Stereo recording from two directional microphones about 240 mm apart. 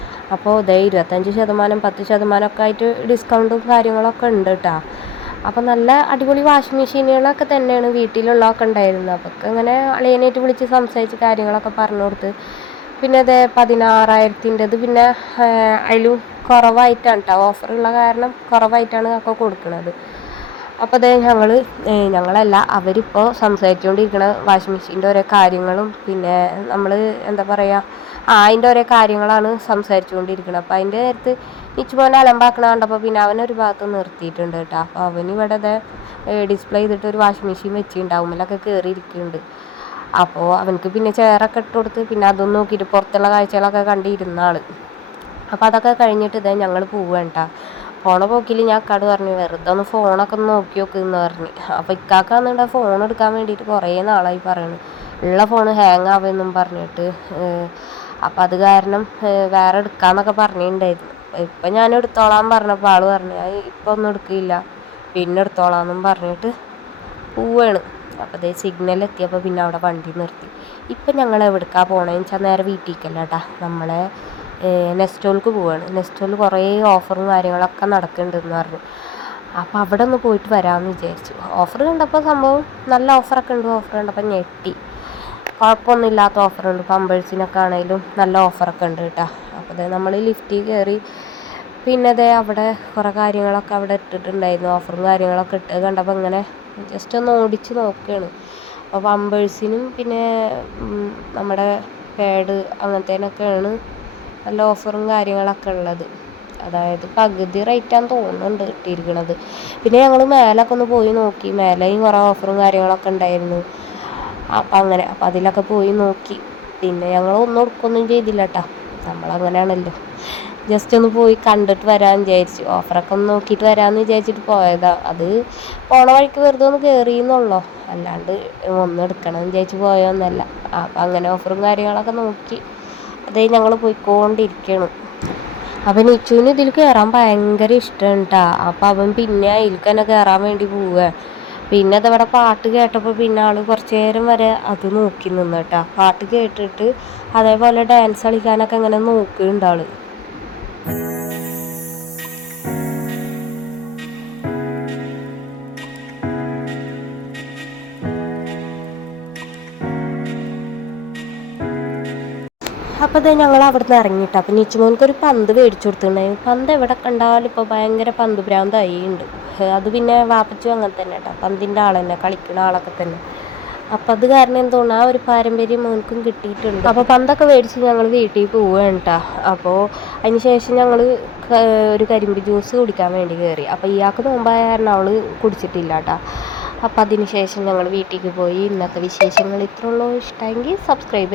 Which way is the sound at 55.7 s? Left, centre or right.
Centre.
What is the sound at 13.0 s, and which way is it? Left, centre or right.
A woman's voice, centre.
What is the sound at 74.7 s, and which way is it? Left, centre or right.
Speech, left.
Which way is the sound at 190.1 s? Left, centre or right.
Centre.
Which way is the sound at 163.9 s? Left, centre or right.
Centre.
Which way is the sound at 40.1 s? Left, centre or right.
Left.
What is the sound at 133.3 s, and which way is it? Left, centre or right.
A woman's voice, left.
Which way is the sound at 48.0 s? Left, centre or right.
Left.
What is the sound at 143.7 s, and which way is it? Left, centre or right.
Speech, left.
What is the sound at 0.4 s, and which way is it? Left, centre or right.
A woman's voice, left.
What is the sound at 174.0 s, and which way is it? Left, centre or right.
Speech, left.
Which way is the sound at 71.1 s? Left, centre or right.
Left.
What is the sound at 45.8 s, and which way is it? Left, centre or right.
Speech, left.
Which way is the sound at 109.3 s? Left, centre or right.
Left.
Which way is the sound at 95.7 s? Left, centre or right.
Centre.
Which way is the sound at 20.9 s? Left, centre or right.
Centre.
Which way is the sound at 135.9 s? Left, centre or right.
Centre.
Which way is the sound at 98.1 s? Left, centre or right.
Left.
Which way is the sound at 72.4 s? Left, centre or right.
Left.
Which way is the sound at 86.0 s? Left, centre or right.
Centre.